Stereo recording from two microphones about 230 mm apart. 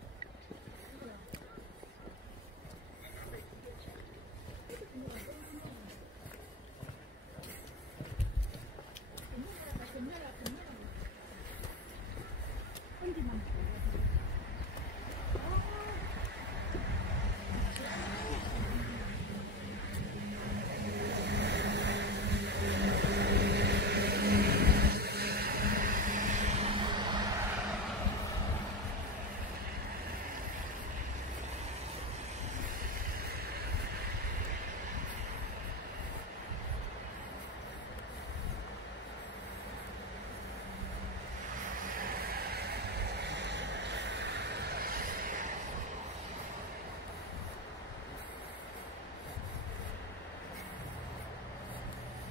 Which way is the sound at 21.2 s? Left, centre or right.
Right.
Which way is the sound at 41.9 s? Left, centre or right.
Right.